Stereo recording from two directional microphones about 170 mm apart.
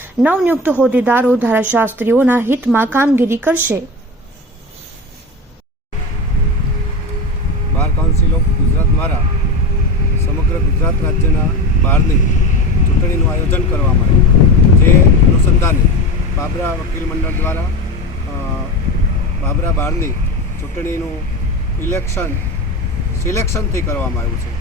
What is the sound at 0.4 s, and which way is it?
Speech, 10° right (ahead or behind).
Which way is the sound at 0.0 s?
10° right (ahead or behind).